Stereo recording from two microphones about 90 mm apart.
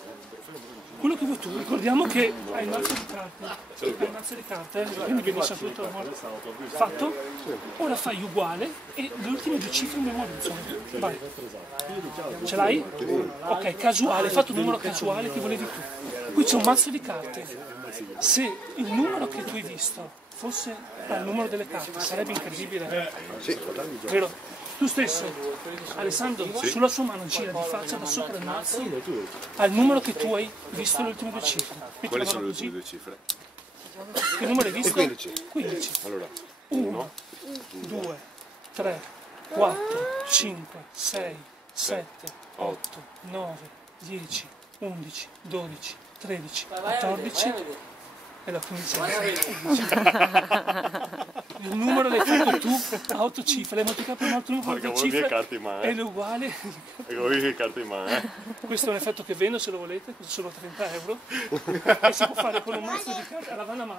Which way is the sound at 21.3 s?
20° right (ahead or behind).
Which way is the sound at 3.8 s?
10° right (ahead or behind).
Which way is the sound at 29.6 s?
15° right (ahead or behind).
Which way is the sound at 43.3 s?
10° right (ahead or behind).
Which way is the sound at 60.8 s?
5° right (ahead or behind).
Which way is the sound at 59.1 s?
20° right (ahead or behind).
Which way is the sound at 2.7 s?
5° left (ahead or behind).